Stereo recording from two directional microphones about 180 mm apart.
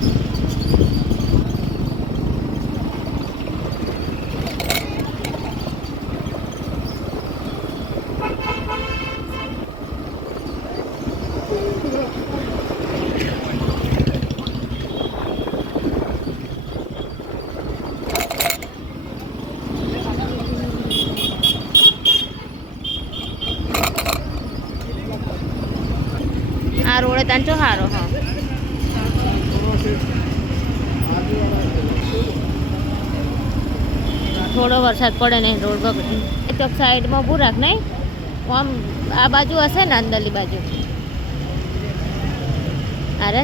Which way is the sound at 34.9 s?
25° left (ahead or behind).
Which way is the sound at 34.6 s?
40° left (ahead or behind).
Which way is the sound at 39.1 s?
25° left (ahead or behind).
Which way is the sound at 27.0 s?
10° right (ahead or behind).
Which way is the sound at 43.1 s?
20° left (ahead or behind).